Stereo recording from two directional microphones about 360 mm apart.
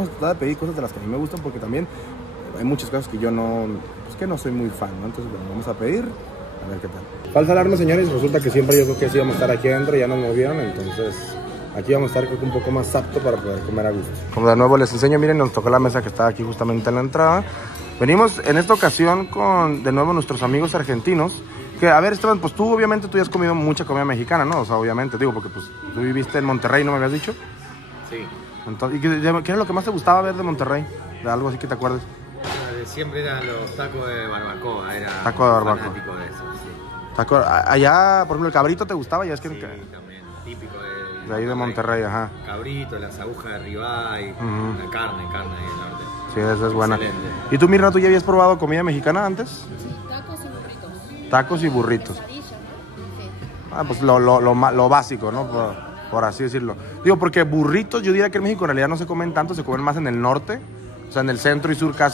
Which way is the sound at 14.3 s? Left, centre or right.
Centre.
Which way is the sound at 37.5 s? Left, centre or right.
Centre.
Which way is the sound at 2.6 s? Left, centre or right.
Centre.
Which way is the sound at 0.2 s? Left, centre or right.
Centre.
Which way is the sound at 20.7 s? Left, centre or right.
Centre.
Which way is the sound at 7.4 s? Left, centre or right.
Left.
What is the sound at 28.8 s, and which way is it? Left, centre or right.
A man's voice, centre.